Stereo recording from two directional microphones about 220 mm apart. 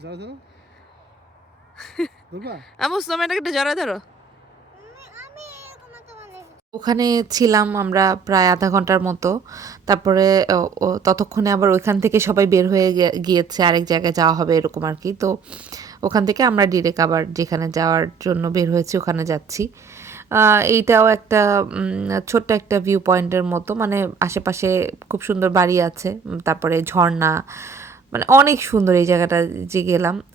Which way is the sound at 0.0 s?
50° right (ahead or behind).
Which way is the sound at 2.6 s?
Centre (ahead or behind).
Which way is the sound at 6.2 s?
15° right (ahead or behind).